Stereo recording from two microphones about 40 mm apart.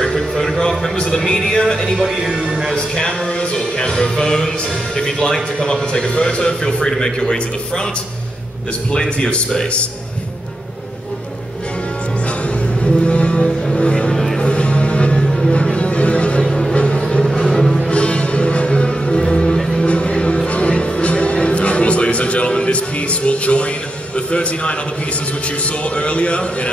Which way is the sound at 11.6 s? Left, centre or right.
Left.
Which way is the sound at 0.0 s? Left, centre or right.
Centre.